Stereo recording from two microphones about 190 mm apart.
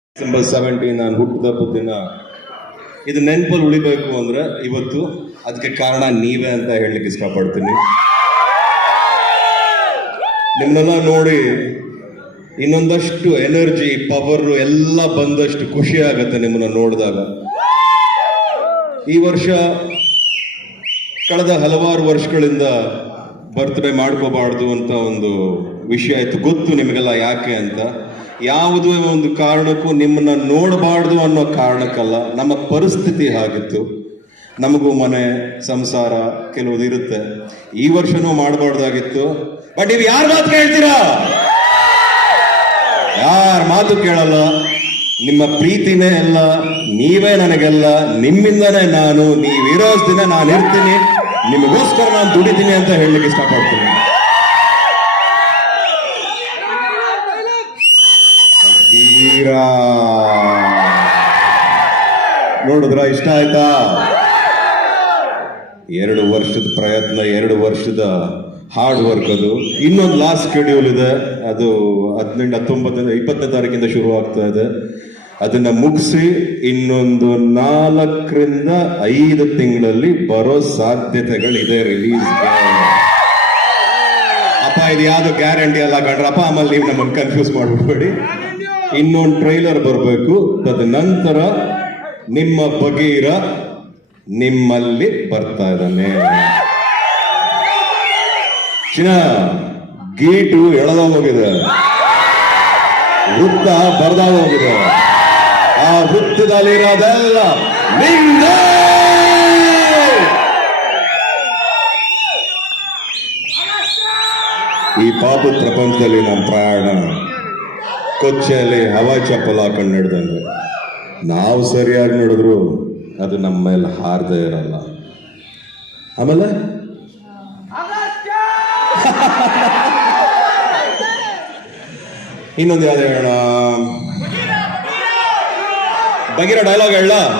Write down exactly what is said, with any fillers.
December seventeen ನಾನು ಹುಟ್ಟಿದ ದಿನ ಇದು ನೆನಪಲ್ಲಿ ಉಳಿಬೇಕು ಅಂದ್ರೆ ಇವತ್ತು ಅದಕ್ಕೆ ಕಾರಣ ನೀವೇ ಅಂತ ಹೇಳಲಿಕ್ಕೆ ಇಷ್ಟಪಡ್ತೀನಿ. ನಿಮ್ಮನ್ನೆಲ್ಲ ನೋಡಿ ಇನ್ನೊಂದಷ್ಟು ಎನರ್ಜಿ, ಪವರು ಎಲ್ಲ ಬಂದಷ್ಟು ಖುಷಿ ಆಗತ್ತೆ ನಿಮ್ಮನ್ನ ನೋಡಿದಾಗ. ಈ ವರ್ಷ ಕಳೆದ ಹಲವಾರು ವರ್ಷಗಳಿಂದ ಬರ್ತ್ಡೇ ಮಾಡ್ಕೋಬಾರ್ದು ಅಂತ ಒಂದು ವಿಷಯ ಆಯ್ತು, ಗೊತ್ತು ನಿಮಗೆಲ್ಲ ಯಾಕೆ ಅಂತ. ಯಾವುದೇ ಒಂದು ಕಾರಣಕ್ಕೂ ನಿಮ್ಮನ್ನ ನೋಡಬಾರ್ದು ಅನ್ನೋ ಕಾರಣಕ್ಕಲ್ಲ, ನಮ್ಮ ಪರಿಸ್ಥಿತಿ ಆಗಿತ್ತು. ನಮಗೂ ಮನೆ ಸಂಸಾರ ಕೆಲವುದು ಇರುತ್ತೆ. ಈ ವರ್ಷನೂ ಮಾಡಬಾರ್ದಾಗಿತ್ತು. ಬಟ್ ನೀವು ಯಾರ ಮಾತು ಕೇಳ್ತೀರಾ? ಯಾರ ಮಾತು ಕೇಳಲ್ಲ. ನಿಮ್ಮ ಪ್ರೀತಿನೇ ಎಲ್ಲ, ನೀವೇ ನನಗೆಲ್ಲ, ನಿಮ್ಮಿಂದನೇ ನಾನು, ನೀವಿರೋ ದಿನ ನಾನು ಇರ್ತೀನಿ, ನಿಮಗೋಸ್ಕರ ನಾನು ದುಡಿತೀನಿ ಅಂತ ಹೇಳಲಿಕ್ಕೆ ಇಷ್ಟಪಡ್ತೀನಿ. ನೋಡಿದ್ರ, ಇಷ್ಟ ಆಯ್ತಾ? ಎರಡು ವರ್ಷದ ಪ್ರಯತ್ನ, ಎರಡು ವರ್ಷದ ಹಾರ್ಡ್ ವರ್ಕ್. ಅದು ಇನ್ನೊಂದು ಲಾಸ್ಟ್ ಶೆಡ್ಯೂಲ್ ಇದೆ, ಅದು ಹದಿನೆಂಟು ಹತ್ತೊಂಬತ್ತನೇ ಇಪ್ಪತ್ತನೇ ತಾರೀಕಿಂದ ಶುರು ಆಗ್ತಾ ಇದೆ. ಅದನ್ನ ಮುಗಿಸಿ ಇನ್ನೊಂದು ನಾಲ್ಕರಿಂದ ಐದು ತಿಂಗಳಲ್ಲಿ ಬರೋ ಸಾಧ್ಯತೆಗಳಿದೆ ರಿಲೀಸ್ಗೆ. ಅಪ್ಪ ಇದು ಯಾವ್ದು ಗ್ಯಾರಂಟಿ ಅಲ್ಲ ಕಂಡ್ರಪ್ಪ, ಆಮೇಲೆ ನೀವು ನಮ್ಮನ್ನು ಕನ್ಫ್ಯೂಸ್ ಮಾಡ್ಬಿಡ್ಬೇಡಿ. ಇನ್ನೊಂದು ಟ್ರೈಲರ್ ಬರಬೇಕು, ತದನಂತರ ನಿಮ್ಮ ಬಗೀರ ನಿಮ್ಮಲ್ಲಿ ಬರ್ತಾ ಇದ್ದಾನೆ. ಚಿನ್ನ ಗೀಟು ಎಳೆದ ಹೋಗಿದೆ, ವೃತ್ತ ಬರ್ದ ಹೋಗಿದೆ. ಆ ವೃತ್ತದಲ್ಲಿರೋದೆಲ್ಲ ನಿಂದೆ. ಈ ಪಾಪದ ಪ್ರಪಂಚದಲ್ಲಿ ನಮ್ಮ ಪ್ರಯಾಣ ಕೊಚ್ಚೆಯಲ್ಲಿ ಹವಾ ಚಪ್ಪಲ್ ಹಾಕೊಂಡು ನಡೆದಂಗೆ. ನಾವು ಸರಿಯಾಗಿ ನಡೆದ್ರು ಅದು ನಮ್ಮ ಮೇಲೆ ಹಾರದೇ ಇರಲ್ಲ. ಆಮೇಲೆ ಇನ್ನೊಂದು ಯಾವ್ದು ಹೇಳೋಣ? ಬಗೀರ ಡೈಲಾಗ್ ಹೇಳ.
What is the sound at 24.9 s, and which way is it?
Mantra, 80° right.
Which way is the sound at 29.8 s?
45° right (ahead or behind).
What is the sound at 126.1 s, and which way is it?
A man's voice, 50° right (ahead or behind).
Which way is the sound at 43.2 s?
40° right (ahead or behind).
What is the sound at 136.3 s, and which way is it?
A man's voice, 40° right (ahead or behind).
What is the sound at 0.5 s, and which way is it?
A man's voice, 50° right (ahead or behind).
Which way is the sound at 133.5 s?
75° right (ahead or behind).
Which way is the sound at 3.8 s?
45° right (ahead or behind).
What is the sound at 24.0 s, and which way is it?
A man's voice, 45° right (ahead or behind).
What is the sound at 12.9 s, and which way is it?
A man's voice, 40° right (ahead or behind).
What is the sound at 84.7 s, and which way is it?
Mantra, 35° right (ahead or behind).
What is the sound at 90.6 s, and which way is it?
Mantra, 30° right (ahead or behind).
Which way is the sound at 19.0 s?
45° right (ahead or behind).